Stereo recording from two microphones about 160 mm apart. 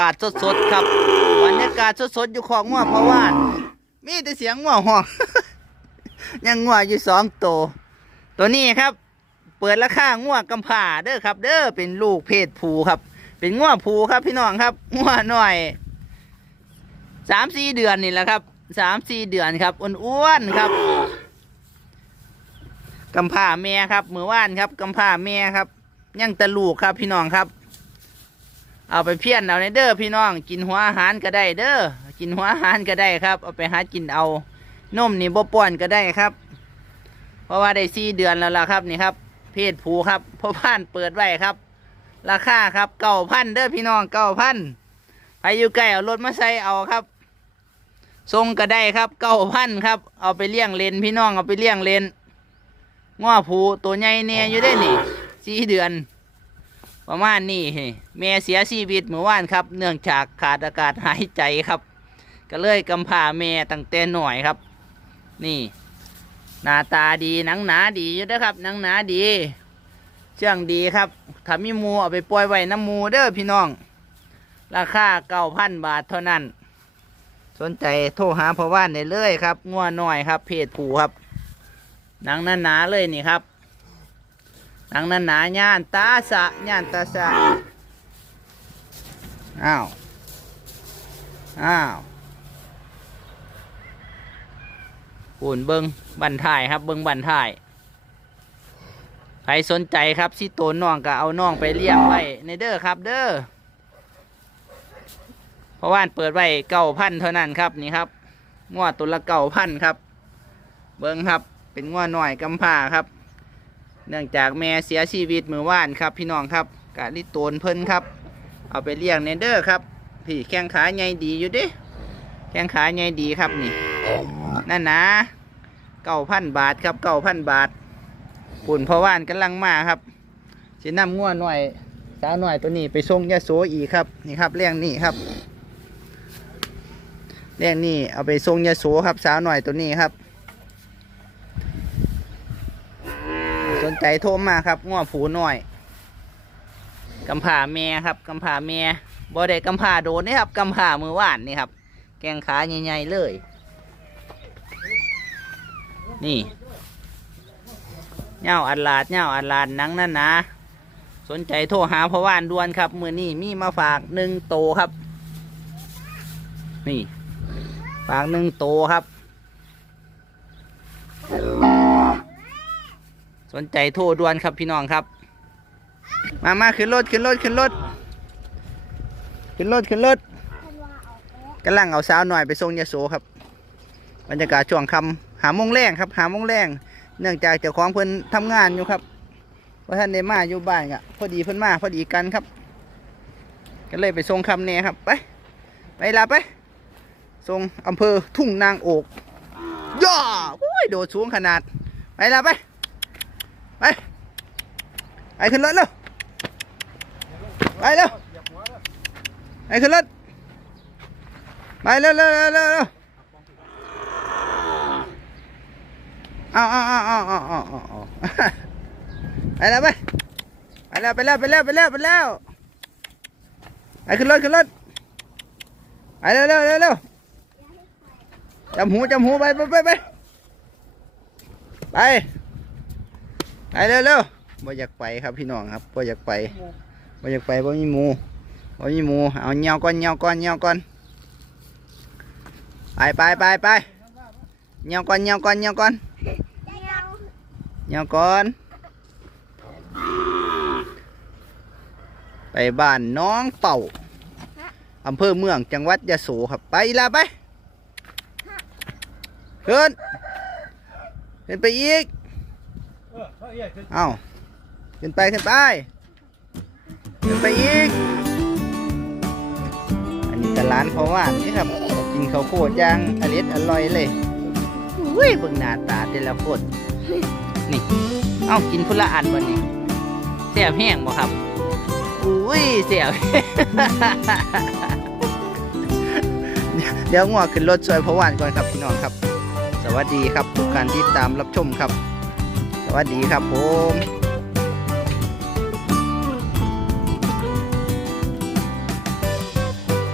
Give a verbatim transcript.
บรรยากาศสดๆครับบรรยากาศสดๆอยู่ของงัวเพราะว่ามีแต่เสียงงัวห้องยังงัวอยู่สองตัวตัวนี้ครับเปิดราคางัวกำพร้าเด้อครับเด้อเป็นลูกเพศผู้ครับเป็นงัวผู้ครับพี่น้องครับงัวหน่อยสามสี่เดือนนี่แหละครับสามสี่เดือนครับอ้วนๆครับกำพร้าแม่ครับมือว่านครับกำพร้าแม่ครับยังแต่ลูกครับพี่น้องครับเอาไปเพี้ยนเอาในเด้อพี่น้องกินหัวอาหารก็ได้เด้อกินหัวอาหารก็ได้ครับเอาไปหากินเอานมนี่บ่ป้อนก็ได้ครับเพราะว่าได้สี่เดือนแล้วล่ะครับนี่ครับเพศผู้ครับพ่อบ้านเปิดไว้ครับราคาครับเก้าพันเด้อพี่น้องเก้าพันไปอยู่ใกล้เอารถมาใส่เอาครับทรงก็ได้ครับเก้าพันครับเอาไปเลี้ยงเลนพี่น้องเอาไปเลี้ยงเลนง้อผูตัวใหญ่เนี่ยอยู่ได้นี่สี่เดือนประมาณนี้แม่เสียชีวิตเมื่อวานครับเนื่องจากขาดอากาศหายใจครับก็เลยกำพร้าแม่ตั้งแต่หน่อยครับนี่หน้าตาดีหนังหนาดีอยู่นะครับหนังหนาดีเชื่องดีครับถ้ามีมูเอาไปปล่อยไว้น้ำมูเด้อพี่น้องราคาเก้าพันบาทเท่านั้นสนใจโทรหาพ่อว่านได้เลยครับงัวน้อยครับเพศผู้ครับหนังหนาๆเลยนี่ครับหนังหนาๆย่านตาสะย่านตาสะอ้าวอ้าวปุ่นเบิ้งบันถ่ายครับเบิ้งบันถ่ายใครสนใจครับสิโตนน้องก็เอาน้องไปเลี้ยงไว้ในเด้อครับเด้อเพราะว่าเปิดไว้เก้าพันเท่านั้นครับนี่ครับงัวตัวละเก้าพันครับเบิ้งครับเป็นงัวหน่อยกำพร้าครับเนื่องจากแม่เสียชีวิตเมื่อวานครับพี่น้องครับกะลิโตนเพิ่นครับเอาไปเลี้ยงในเด้อครับพี่แข้งขาใหญ่ดีอยู่ดิแข้งขาใหญ่ดีครับนี่นั่นนะเก้าพันบาทครับเก้าพันบาทปุ่นพ่อว่านกำลังมาครับจะนำงัวหน่อยสาวหน่อยตัวนี้ไปส่งยะโสอีกครับนี่ครับเลี้ยงนี่ครับเลี้ยงนี่เอาไปส่งยะโสครับสาวหน่อยตัวนี้ครับสนใจโทรมาครับงัวผูหน่อยกำพร้าแม่ครับกำพร้าแม่บ่ได้กำพร้าโดนนี่ครับกำพร้ามือว่านนี่ครับแกงขาใหญ่ๆเลยนี่เงาอัดลาดเงาอัดลาดหนังนั่นนะสนใจโทรหาพ่อว่านด่วนครับมือนี้มีมาฝากหนึ่งโตครับนี่ฝากหนึ่งโตครับ สนใจโทรด่วนครับพี่น้องครับมามาขึ้นรถขึ้นรถขึ้นรถขึ้นรถขึ้นรถกำลังเอาสาวหน่อยไปส่งยะโสครับบรรยากาศช่วงค่ำหาโมงแรงครับหาโมงแรงเนื่องจากเจ้าของเพิ่นทำงานอยู่ครับว่าท่านได้มาอยู่บ้านกะพอดีเพิ่นมาพอดีกันครับก็เลยไปส่งคำแน่ครับไปไปลาไปส่งอำเภอทุ่งนางโอกย่าโอ้ยโดดสูงขนาดไปลาไปไปไปขึ้นรถเร็วไปเร็วไปขึ้นรถไปเร็วเร็วเร็วเร็วเอาเอาเอาเอาเอาเอาเอาไปแล้วไปไปแล้วไปแล้วไปแล้วไปแล้วไปแล้วไปขึ้นรถขึ้นรถไปเร็วเร็วเร็วเร็วจำหูจำหูไปไปไปไปไปไปเร็วเร็วบ่อยากไปครับพี่น้องครับบ่อยากไปบ่อยากไปบ่มีหมูบ่มีหมูเอาเงี้ยวก่อนเงี้ยวก่อนเงี้ยวก่อนไปไปไปไปเงี้ยวก่อนเงี้ยวก่อนเงี้ยวก่อนเงี้ยวก่อนไปบ้านน้องเป่าอำเภอเมืองจังหวัดยะโสครับไปละไปเกินขึ้นไปอีกเอาขึ้นไปขึ้นไปขึ้นไปอีกอันนี้ตลาดของหวานนี่ครับกินข้าวโพดย่างอร่อยอร่อยเลยอุ้ยเบิ่งหน้าตาแต่ละคนนี่เอ้ากินคนละอันวันนี้แซ่บแห้งบ่ครับอุ้ยแซ่บเดี๋ยวงัวขึ้นรถซอยพะหวานก่อนครับพี่น้องครับสวัสดีครับทุกการที่ตามรับชมครับสวัสดีครับผม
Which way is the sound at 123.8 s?
30° left (ahead or behind).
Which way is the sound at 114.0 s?
10° left (ahead or behind).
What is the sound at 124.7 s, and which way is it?
Speech, 5° left (ahead or behind).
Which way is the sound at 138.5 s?
20° left (ahead or behind).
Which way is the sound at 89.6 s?
Centre (ahead or behind).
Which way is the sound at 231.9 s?
10° left (ahead or behind).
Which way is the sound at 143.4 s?
25° left (ahead or behind).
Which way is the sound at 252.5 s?
5° left (ahead or behind).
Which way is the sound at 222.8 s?
10° left (ahead or behind).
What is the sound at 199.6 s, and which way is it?
Music, 15° right (ahead or behind).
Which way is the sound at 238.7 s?
5° left (ahead or behind).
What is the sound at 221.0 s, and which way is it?
Speech, 5° left (ahead or behind).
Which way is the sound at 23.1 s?
5° left (ahead or behind).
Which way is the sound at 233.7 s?
Centre (ahead or behind).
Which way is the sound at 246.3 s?
45° right (ahead or behind).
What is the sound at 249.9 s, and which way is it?
Grunt, 20° left (ahead or behind).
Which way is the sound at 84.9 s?
10° left (ahead or behind).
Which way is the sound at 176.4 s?
10° left (ahead or behind).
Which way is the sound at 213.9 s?
50° left (ahead or behind).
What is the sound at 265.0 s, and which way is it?
Speech, 15° left (ahead or behind).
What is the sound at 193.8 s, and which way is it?
Speech, 10° left (ahead or behind).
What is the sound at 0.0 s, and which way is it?
Speech, 5° left (ahead or behind).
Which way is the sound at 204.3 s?
20° left (ahead or behind).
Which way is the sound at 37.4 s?
5° left (ahead or behind).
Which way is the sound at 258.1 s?
10° left (ahead or behind).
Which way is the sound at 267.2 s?
Centre (ahead or behind).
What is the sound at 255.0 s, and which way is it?
A man's voice, 5° left (ahead or behind).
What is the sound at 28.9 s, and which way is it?
Speech, 10° left (ahead or behind).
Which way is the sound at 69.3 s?
10° left (ahead or behind).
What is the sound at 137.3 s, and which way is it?
Speech, 25° left (ahead or behind).